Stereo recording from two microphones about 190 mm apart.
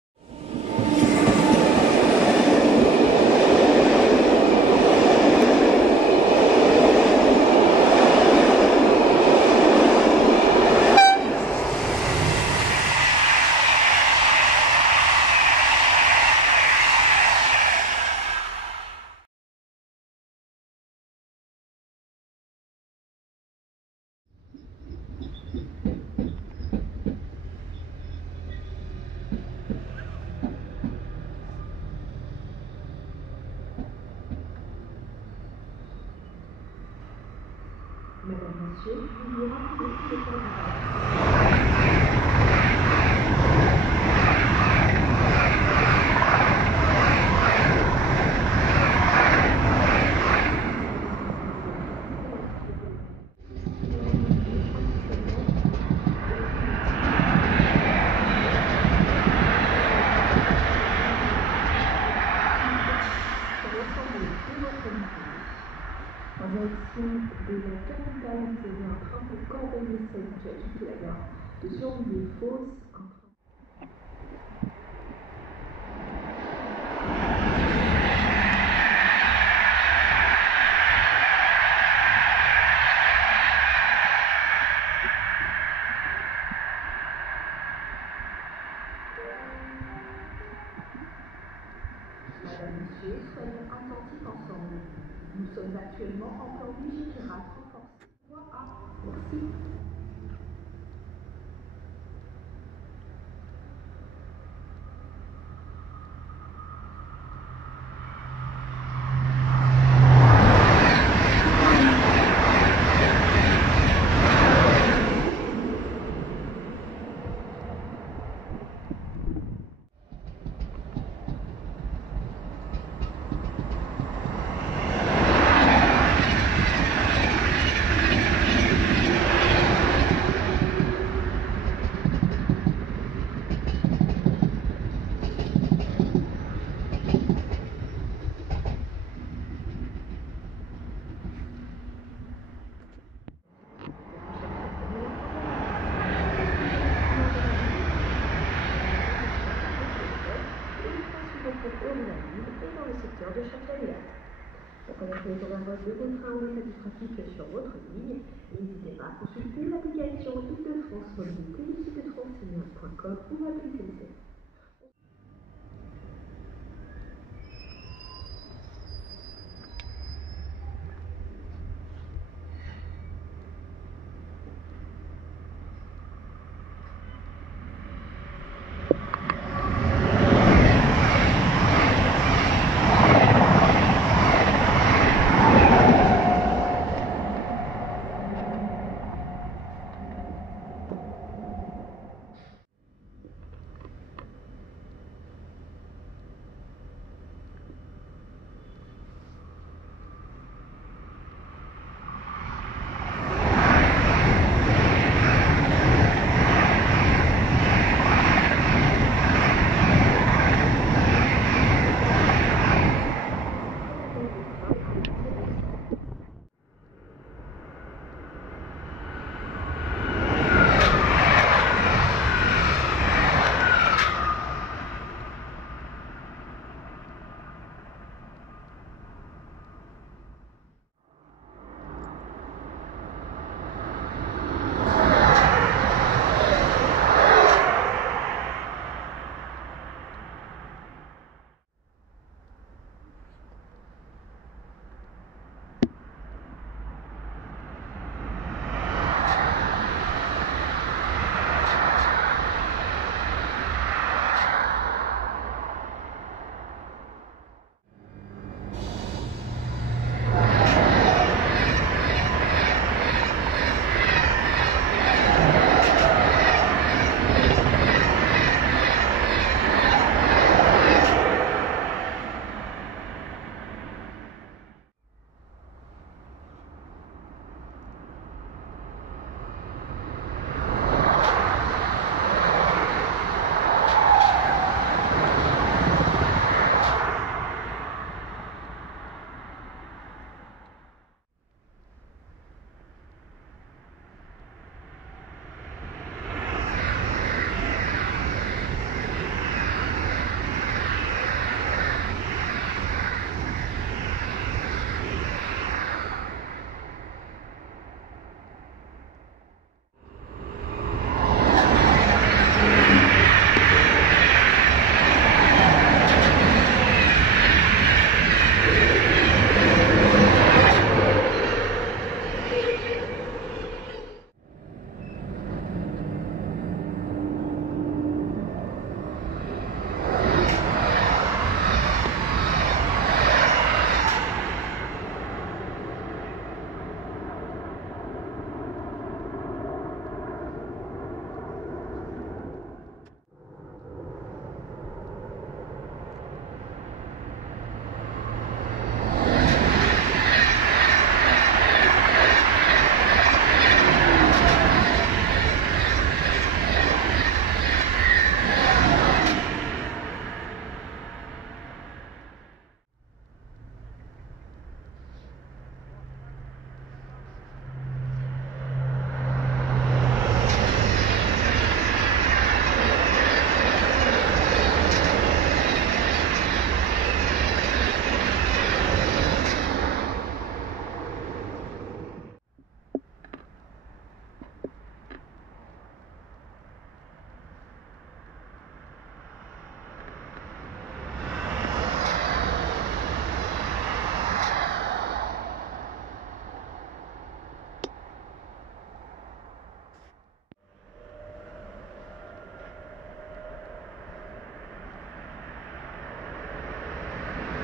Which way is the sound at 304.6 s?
45° right (ahead or behind).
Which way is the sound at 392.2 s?
60° right (ahead or behind).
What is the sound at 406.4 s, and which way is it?
Vehicle, 5° left (ahead or behind).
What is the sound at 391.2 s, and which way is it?
Vehicle, 5° right (ahead or behind).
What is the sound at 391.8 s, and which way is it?
Vehicle, 35° right (ahead or behind).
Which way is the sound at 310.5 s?
55° right (ahead or behind).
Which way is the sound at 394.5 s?
60° right (ahead or behind).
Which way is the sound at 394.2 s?
35° right (ahead or behind).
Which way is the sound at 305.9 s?
55° right (ahead or behind).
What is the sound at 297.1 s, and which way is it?
Vehicle, 50° right (ahead or behind).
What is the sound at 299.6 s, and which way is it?
Vehicle, 50° right (ahead or behind).